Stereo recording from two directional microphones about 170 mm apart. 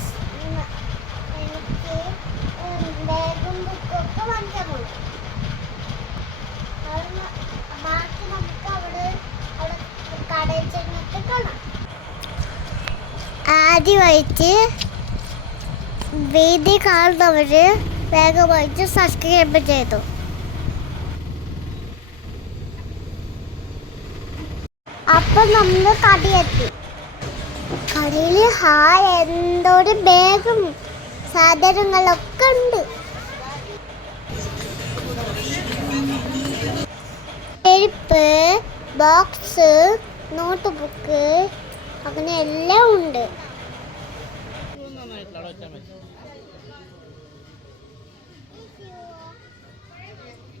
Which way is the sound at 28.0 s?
20° left (ahead or behind).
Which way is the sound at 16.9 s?
90° left.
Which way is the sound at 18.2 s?
75° left (ahead or behind).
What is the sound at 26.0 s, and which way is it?
A child's voice, 20° left (ahead or behind).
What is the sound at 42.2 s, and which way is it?
A child's voice, 25° left (ahead or behind).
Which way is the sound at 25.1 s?
30° left (ahead or behind).